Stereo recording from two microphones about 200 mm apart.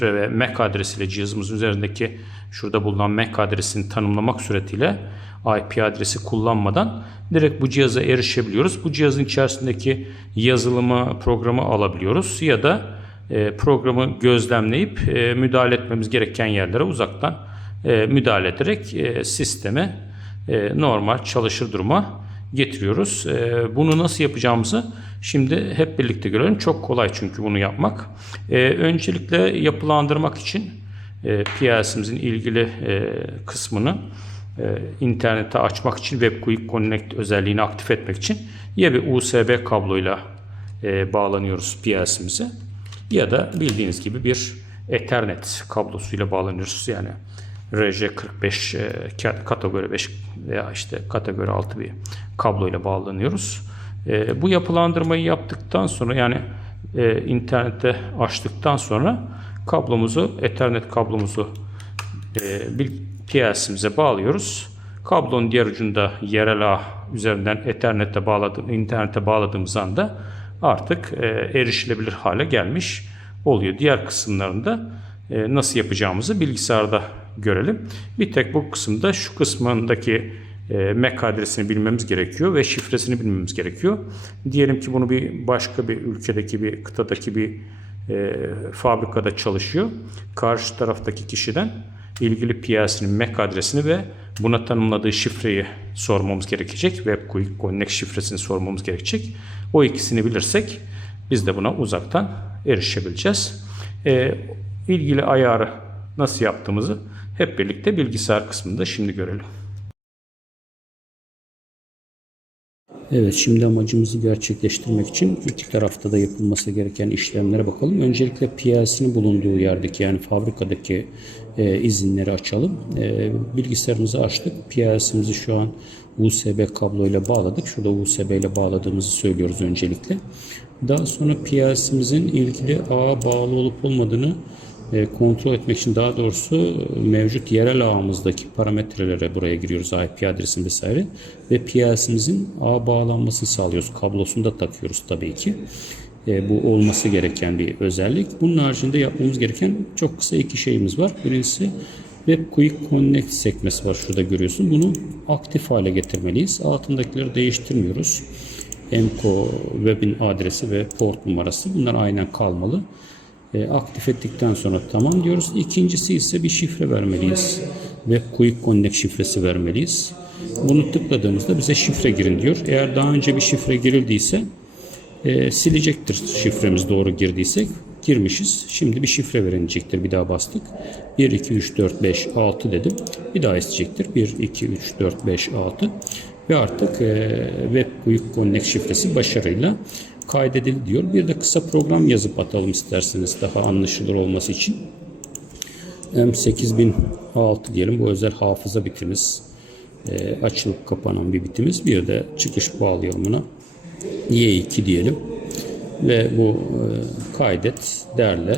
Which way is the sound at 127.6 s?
25° left (ahead or behind).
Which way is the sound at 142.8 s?
80° left.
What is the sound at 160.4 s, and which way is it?
Speech, 25° left (ahead or behind).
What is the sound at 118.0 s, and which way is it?
Speech, 25° left (ahead or behind).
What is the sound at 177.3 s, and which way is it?
Speech, 30° left (ahead or behind).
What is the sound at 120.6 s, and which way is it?
Speech, 25° left (ahead or behind).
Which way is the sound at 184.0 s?
25° left (ahead or behind).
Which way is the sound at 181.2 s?
25° left (ahead or behind).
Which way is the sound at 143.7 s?
25° left (ahead or behind).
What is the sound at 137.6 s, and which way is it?
Speech, 80° left.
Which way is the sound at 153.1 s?
25° left (ahead or behind).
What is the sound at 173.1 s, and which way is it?
Speech, 30° left (ahead or behind).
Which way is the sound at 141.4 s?
25° left (ahead or behind).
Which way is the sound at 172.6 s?
80° left.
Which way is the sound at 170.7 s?
30° left (ahead or behind).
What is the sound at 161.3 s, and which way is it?
Speech, 80° left.